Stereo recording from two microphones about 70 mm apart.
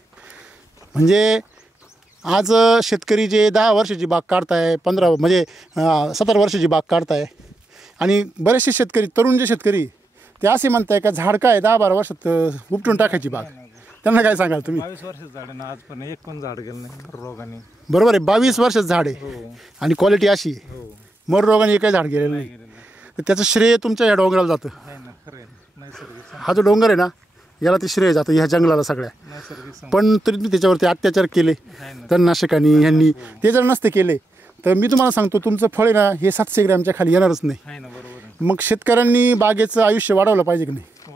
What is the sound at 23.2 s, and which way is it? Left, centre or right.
Speech, centre.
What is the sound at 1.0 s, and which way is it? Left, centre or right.
Speech, centre.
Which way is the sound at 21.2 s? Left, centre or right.
Centre.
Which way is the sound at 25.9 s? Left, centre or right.
Centre.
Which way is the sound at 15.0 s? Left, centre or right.
Left.